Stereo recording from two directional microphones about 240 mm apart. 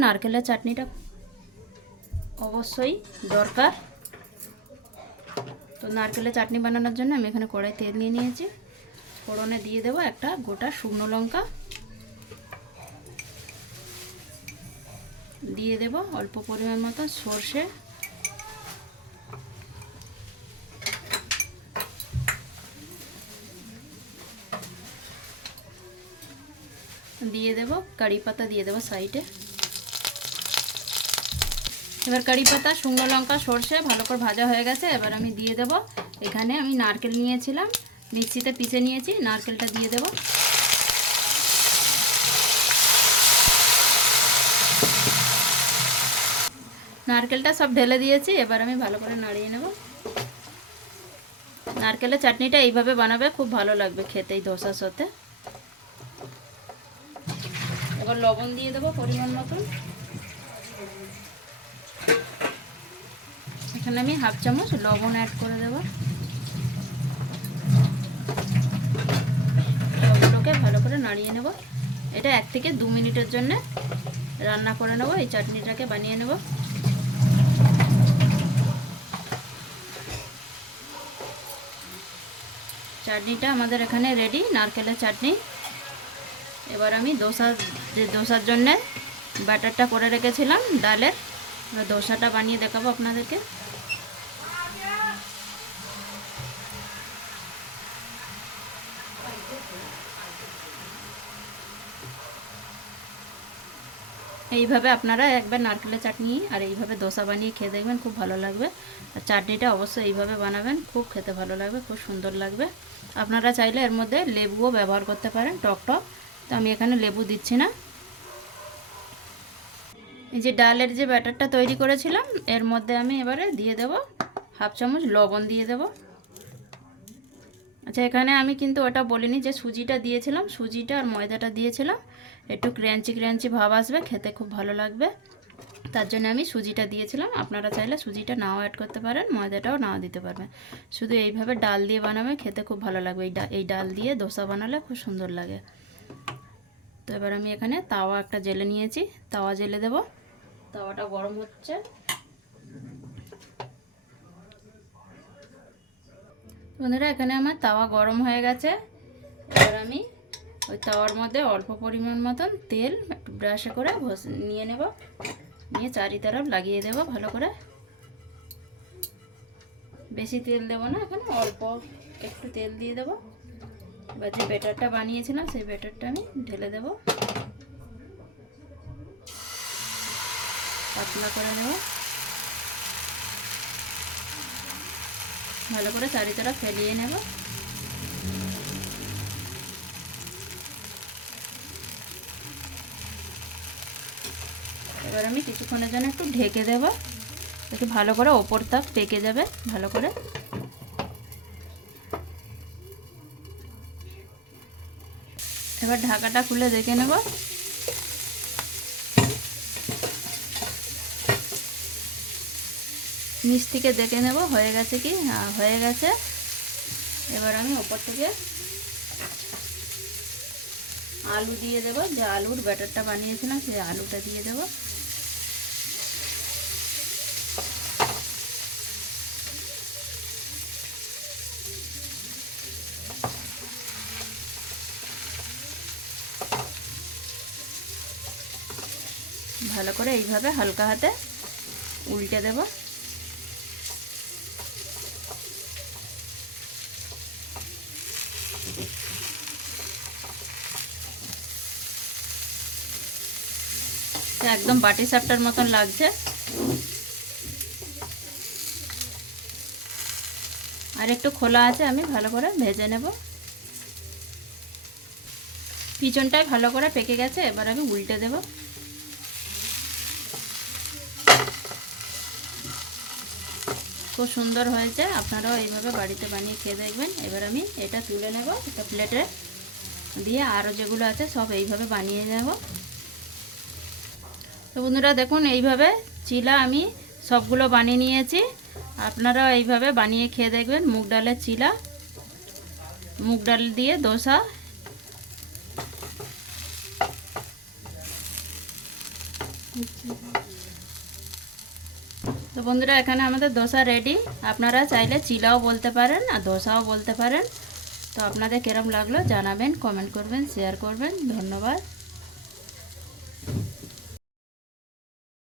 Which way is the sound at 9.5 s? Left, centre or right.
Right.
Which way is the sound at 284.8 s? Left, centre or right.
Right.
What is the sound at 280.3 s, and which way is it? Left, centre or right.
Speech, right.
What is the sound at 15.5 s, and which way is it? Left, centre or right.
Speech, right.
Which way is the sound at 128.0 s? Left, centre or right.
Right.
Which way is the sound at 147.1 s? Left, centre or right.
Right.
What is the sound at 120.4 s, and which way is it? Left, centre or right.
Speech, right.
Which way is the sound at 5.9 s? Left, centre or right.
Right.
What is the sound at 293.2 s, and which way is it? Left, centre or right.
Speech, right.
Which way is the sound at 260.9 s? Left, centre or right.
Right.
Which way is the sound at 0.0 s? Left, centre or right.
Right.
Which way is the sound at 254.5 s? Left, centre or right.
Right.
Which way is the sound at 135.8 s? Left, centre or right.
Right.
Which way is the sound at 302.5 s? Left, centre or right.
Right.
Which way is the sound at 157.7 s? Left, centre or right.
Right.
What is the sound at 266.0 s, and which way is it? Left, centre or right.
Sizzle, right.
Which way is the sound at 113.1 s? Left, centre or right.
Right.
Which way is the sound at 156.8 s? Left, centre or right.
Right.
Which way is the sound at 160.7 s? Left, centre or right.
Right.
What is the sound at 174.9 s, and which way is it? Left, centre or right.
Speech, right.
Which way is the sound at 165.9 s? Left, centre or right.
Right.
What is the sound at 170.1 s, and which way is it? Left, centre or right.
Speech, right.